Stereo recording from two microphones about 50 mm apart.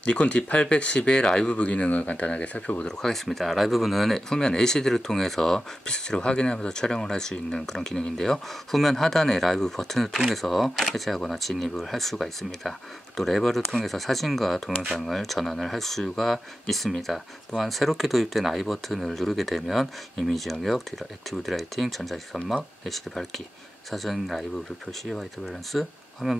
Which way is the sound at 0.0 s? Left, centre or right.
Left.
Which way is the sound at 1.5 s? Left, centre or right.
Left.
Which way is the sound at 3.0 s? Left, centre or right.
Centre.